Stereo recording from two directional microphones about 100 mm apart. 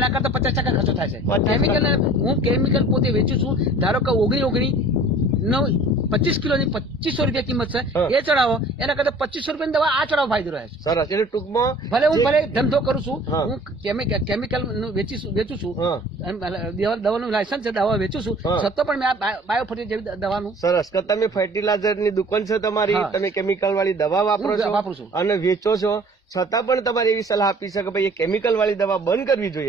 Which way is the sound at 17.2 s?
10° right (ahead or behind).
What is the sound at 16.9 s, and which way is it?
A man's voice, centre (ahead or behind).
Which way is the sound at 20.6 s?
35° left (ahead or behind).